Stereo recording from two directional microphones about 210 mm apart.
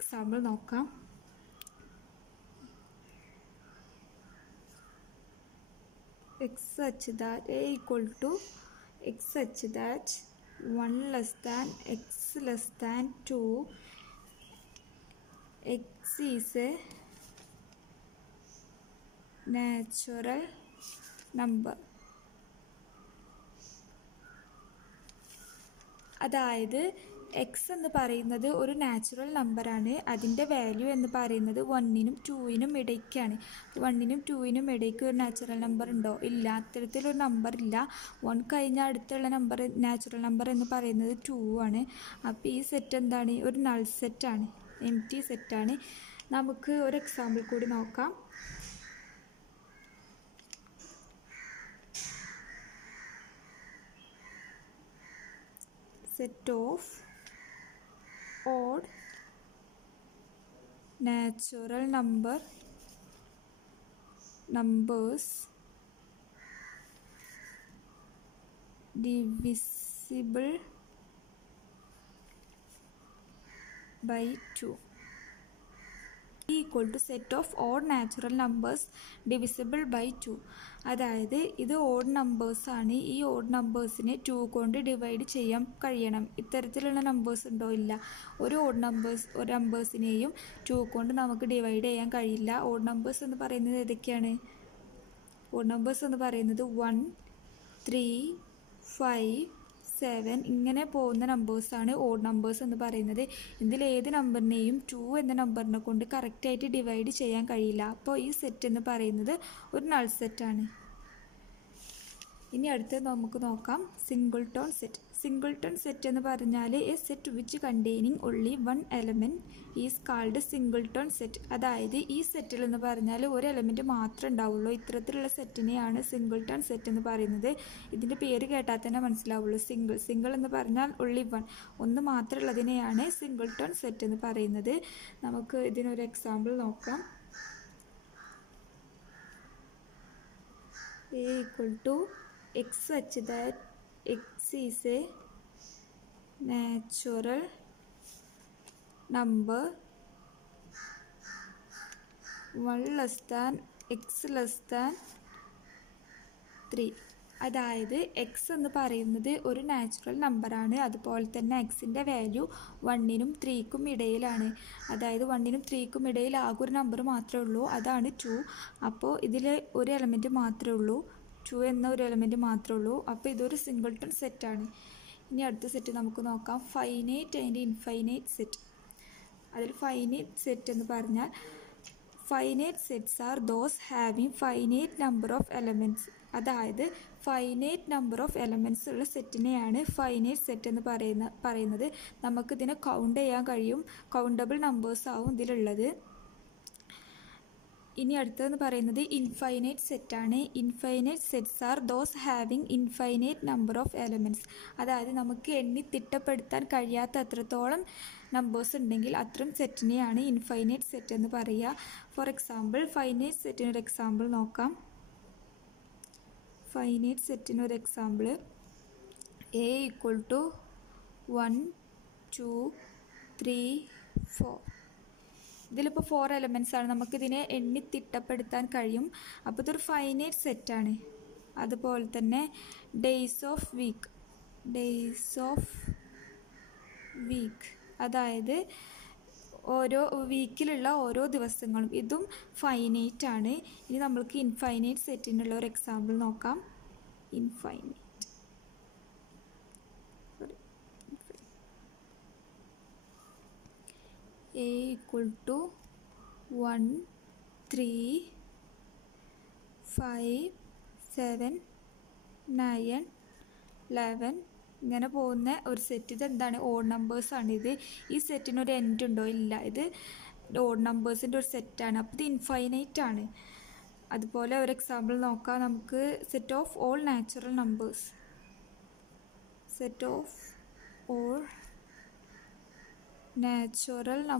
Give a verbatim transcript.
Example നോക്കാം. x such that a equal to x such that one less than x less than two, x is a natural number. അതായത് X എന്ന് പറയുന്നത് ഒരു natural നമ്പറാണ്. അതിൻ്റെ value എന്ന് പറയുന്നത് വണ്ണിനും ടൂവിനും ഇടയ്ക്കാണ്. വണ്ണിനും ടൂവിനും ഇടയ്ക്ക് ഒരു നാച്ചുറൽ നമ്പർ ഉണ്ടോ? ഇല്ല, അത്തരത്തിലൊരു നമ്പർ ഇല്ല. വൺ കഴിഞ്ഞാൽ അടുത്തുള്ള നമ്പർ നാച്ചുറൽ നമ്പർ എന്ന് പറയുന്നത് ടു ആണ്. അപ്പോൾ ഈ സെറ്റ് എന്താണ്? ഒരു നൾ സെറ്റാണ്, എം ടി സെറ്റാണ്. നമുക്ക് ഒരു എക്സാമ്പിൾ കൂടി നോക്കാം. set of odd natural number numbers divisible by two equal to set of odd natural numbers divisible by two. അതായത് ഇത് ഓഡ് നമ്പേഴ്സാണ്. ഈ ഓഡ് നമ്പേഴ്സിനെ ടു കൊണ്ട് ഡിവൈഡ് ചെയ്യാൻ കഴിയണം. ഇത്തരത്തിലുള്ള നമ്പേഴ്സ് ഉണ്ടോ? ഇല്ല. ഒരു ഓഡ് നമ്പേഴ്സ് ഒരു നമ്പേഴ്സിനെയും ടു കൊണ്ട് നമുക്ക് ഡിവൈഡ് ചെയ്യാൻ കഴിയില്ല. ഓഡ് നമ്പേഴ്സ് എന്ന് പറയുന്നത് ഏതൊക്കെയാണ്? ഓഡ് നമ്പേഴ്സ് എന്ന് പറയുന്നത് വൺ, ത്രീ, ഫൈവ്, സെവൻ ഇങ്ങനെ പോകുന്ന നമ്പേഴ്സാണ് ഓഡ് നമ്പേഴ്സ് എന്ന് പറയുന്നത്. ഇതിൽ ഏത് നമ്പറിനെയും ടു എന്ന നമ്പറിനെ കൊണ്ട് കറക്റ്റായിട്ട് ഡിവൈഡ് ചെയ്യാൻ കഴിയില്ല. അപ്പോൾ ഈ സെറ്റ് എന്ന് പറയുന്നത് ഒരു നൾ സെറ്റാണ്. ഇനി അടുത്തത് നമുക്ക് നോക്കാം സിംഗിൾട്ടൺ സെറ്റ്. സിംഗിൾട്ടൺ സെറ്റ് എന്ന് പറഞ്ഞാൽ A set which containing only one element is called singleton set. അതായത് ഈ സെറ്റിൽ എന്ന് പറഞ്ഞാൽ ഒരു എലമെൻറ്റ് മാത്രമേ ഉണ്ടാവുള്ളൂ. ഇത്തരത്തിലുള്ള സെറ്റിനെയാണ് സിംഗിൾട്ടൺ സെറ്റ് എന്ന് പറയുന്നത്. ഇതിൻ്റെ പേര് കേട്ടാൽ തന്നെ മനസ്സിലാവുള്ളൂ. സിംഗിൾ സിംഗിൾ എന്ന് പറഞ്ഞാൽ ഓൺലി വൺ, ഒന്ന് മാത്രമുള്ളതിനെയാണ് സിംഗിൾട്ടൺ സെറ്റ് എന്ന് പറയുന്നത്. നമുക്ക് ഇതിനൊരു എക്സാമ്പിൾ നോക്കാം. A equal to X such that x is a natural number one less than x less than three. അതായത് എക്സ് എന്ന് പറയുന്നത് ഒരു നാച്ചുറൽ നമ്പറാണ്. അതുപോലെ തന്നെ എക്സിൻ്റെ വാല്യൂ വണ്ണിനും ത്രീക്കും ഇടയിലാണ്. അതായത് വണ്ണിനും ത്രീക്കും ഇടയിൽ ആകെ ഒരു നമ്പർ മാത്രമേ ഉള്ളൂ, അതാണ് ടു. അപ്പോൾ ഇതിൽ ഒരു എലമെൻറ്റ് മാത്രമേ ഉള്ളൂ, ടു എന്ന ഒരു എലമെൻറ്റ് മാത്രമേ ഉള്ളൂ. അപ്പോൾ ഇതൊരു സിംഗിൾട്ടൺ സെറ്റാണ്. ഇനി അടുത്ത സെറ്റ് നമുക്ക് നോക്കാം. Finite and infinite set. അതിൽ ഫൈനൈറ്റ് സെറ്റ് എന്ന് പറഞ്ഞാൽ finite sets are those having finite number of elements. അതായത് ഫൈനൈറ്റ് നമ്പർ ഓഫ് എലമെൻറ്റ്സ് ഉള്ള സെറ്റിനെയാണ് ഫൈനൈറ്റ് സെറ്റ് എന്ന് പറയുന്ന പറയുന്നത് നമുക്കിതിനെ കൗണ്ട് ചെയ്യാൻ കഴിയും. കൗണ്ടബിൾ നമ്പേഴ്സ് ആവും ഇതിലുള്ളത്. ഇനി അടുത്തതെന്ന് പറയുന്നത് ഇൻഫൈനൈറ്റ് സെറ്റാണ്. Infinite sets are those having infinite number of elements. അതായത് നമുക്ക് എണ്ണി തിട്ടപ്പെടുത്താൻ കഴിയാത്ത അത്രത്തോളം നമ്പേഴ്സ് ഉണ്ടെങ്കിൽ അത്തരം സെറ്റിനെയാണ് ഇൻഫൈനൈറ്റ് സെറ്റ് എന്ന് പറയുക. ഫോർ എക്സാമ്പിൾ ഫൈനൈറ്റ് സെറ്റിനൊരു എക്സാമ്പിൾ നോക്കാം. Finite സെറ്റിനൊരു example A equal to one, to, three, four. ഇതിലിപ്പോൾ ഫോർ എലമെൻറ്റ്സ് ആണ്. നമുക്കിതിനെ എണ്ണി തിട്ടപ്പെടുത്താൻ കഴിയും. അപ്പോൾ ഇതൊരു ഫൈനൈറ്റ് സെറ്റാണ്. അതുപോലെ തന്നെ days of week days of week അതായത് ഓരോ വീക്കിലുള്ള ഓരോ ദിവസങ്ങളും ഇതും ഫൈനൈറ്റ് ആണ്. ഇനി നമ്മൾക്ക് ഇൻഫൈനൈറ്റ് സെറ്റിനുള്ള ഒരു എക്സാമ്പിൾ നോക്കാം. Infinite a equal to one, three, five, seven, nine, eleven ഇങ്ങനെ പോകുന്ന ഒരു സെറ്റ്. ഇതെന്താണ്? ഓഡ് നമ്പേഴ്സാണ്. ഇത് ഈ സെറ്റിനൊരു എൻഡ് ഉണ്ടോ? ഇല്ല. ഇത് ഓഡ് നമ്പേഴ്സിൻ്റെ ഒരു സെറ്റാണ്. അപ്പോൾ ഇത് ഇൻഫൈനൈറ്റ് ആണ്. അതുപോലെ ഒരു എക്സാമ്പിൾ നോക്കാം നമുക്ക്. Set of all natural numbers. Set of all natural number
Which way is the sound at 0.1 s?
55° left (ahead or behind).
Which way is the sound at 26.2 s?
50° left (ahead or behind).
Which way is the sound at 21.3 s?
55° left (ahead or behind).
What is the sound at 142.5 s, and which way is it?
Speech, 55° left (ahead or behind).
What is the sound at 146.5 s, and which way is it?
Speech, 55° left (ahead or behind).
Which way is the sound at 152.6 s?
55° left (ahead or behind).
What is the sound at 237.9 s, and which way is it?
Speech, 55° left (ahead or behind).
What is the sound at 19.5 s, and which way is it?
Speech, 55° left (ahead or behind).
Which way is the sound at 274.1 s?
55° left (ahead or behind).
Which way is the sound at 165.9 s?
45° left (ahead or behind).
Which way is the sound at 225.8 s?
50° left (ahead or behind).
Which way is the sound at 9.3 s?
55° left (ahead or behind).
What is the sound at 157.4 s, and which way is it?
A woman's voice, 45° left (ahead or behind).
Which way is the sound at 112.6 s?
45° left (ahead or behind).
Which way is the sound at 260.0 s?
55° left (ahead or behind).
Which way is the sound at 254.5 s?
55° left (ahead or behind).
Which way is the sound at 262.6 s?
55° left (ahead or behind).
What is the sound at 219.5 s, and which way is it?
A woman's voice, 55° left (ahead or behind).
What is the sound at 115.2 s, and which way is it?
A woman's voice, 55° left (ahead or behind).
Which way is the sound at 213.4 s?
55° left (ahead or behind).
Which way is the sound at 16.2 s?
55° left (ahead or behind).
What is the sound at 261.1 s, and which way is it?
A woman's voice, 55° left (ahead or behind).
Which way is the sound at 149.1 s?
55° left (ahead or behind).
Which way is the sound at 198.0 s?
55° left (ahead or behind).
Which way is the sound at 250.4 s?
55° left (ahead or behind).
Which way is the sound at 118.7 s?
55° left (ahead or behind).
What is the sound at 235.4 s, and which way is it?
A woman's voice, 55° left (ahead or behind).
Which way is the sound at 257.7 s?
55° left (ahead or behind).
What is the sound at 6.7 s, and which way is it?
Speech, 55° left (ahead or behind).